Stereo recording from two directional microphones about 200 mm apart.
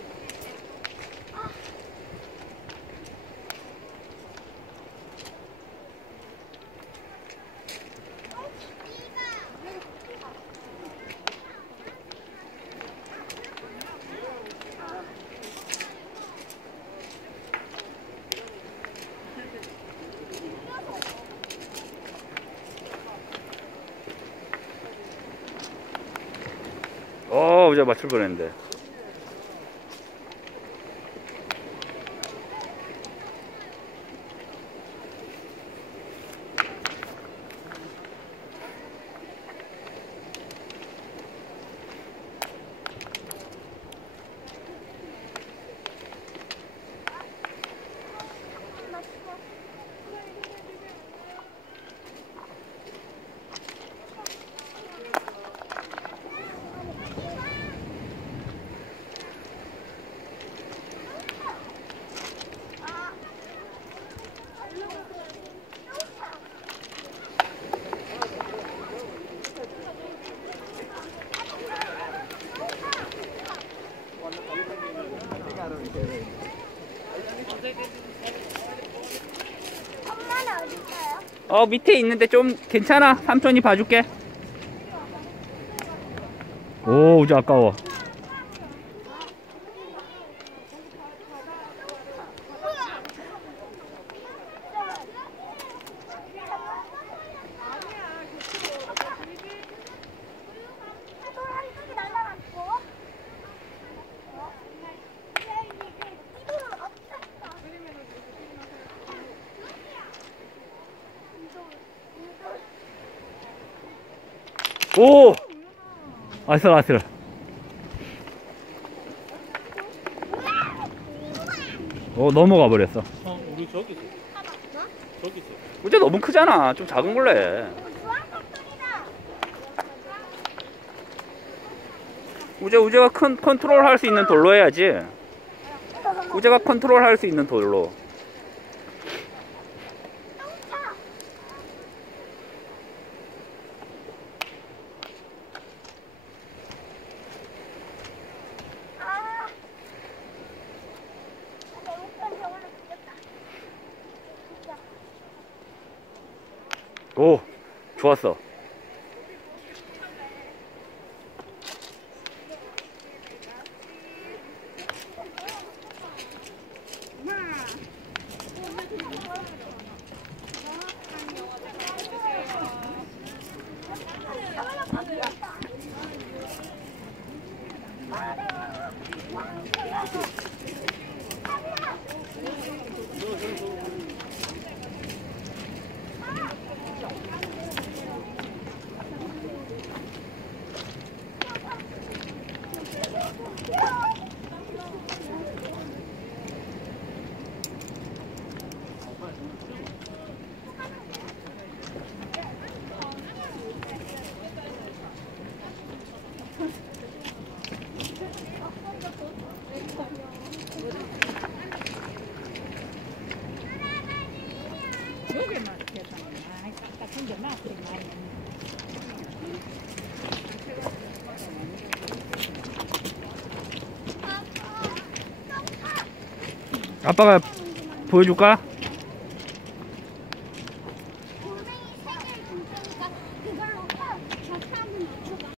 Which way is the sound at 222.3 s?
30° right (ahead or behind).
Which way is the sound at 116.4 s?
5° right (ahead or behind).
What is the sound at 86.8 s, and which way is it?
Speech, 5° right (ahead or behind).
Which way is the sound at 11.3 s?
5° left (ahead or behind).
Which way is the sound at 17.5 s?
50° right (ahead or behind).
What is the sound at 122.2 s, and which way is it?
Speech, 10° right (ahead or behind).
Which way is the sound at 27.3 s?
10° right (ahead or behind).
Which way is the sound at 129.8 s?
Centre (ahead or behind).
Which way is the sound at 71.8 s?
5° left (ahead or behind).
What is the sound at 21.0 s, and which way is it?
Whip, 10° left (ahead or behind).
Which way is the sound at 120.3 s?
5° right (ahead or behind).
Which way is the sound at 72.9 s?
5° right (ahead or behind).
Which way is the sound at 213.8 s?
50° left (ahead or behind).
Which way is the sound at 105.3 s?
15° left (ahead or behind).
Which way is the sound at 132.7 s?
10° right (ahead or behind).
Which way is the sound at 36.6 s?
10° left (ahead or behind).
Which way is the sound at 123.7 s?
35° right (ahead or behind).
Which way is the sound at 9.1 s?
50° right (ahead or behind).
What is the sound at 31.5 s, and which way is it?
Run, 10° left (ahead or behind).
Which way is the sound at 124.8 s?
50° right (ahead or behind).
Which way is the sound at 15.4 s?
45° right (ahead or behind).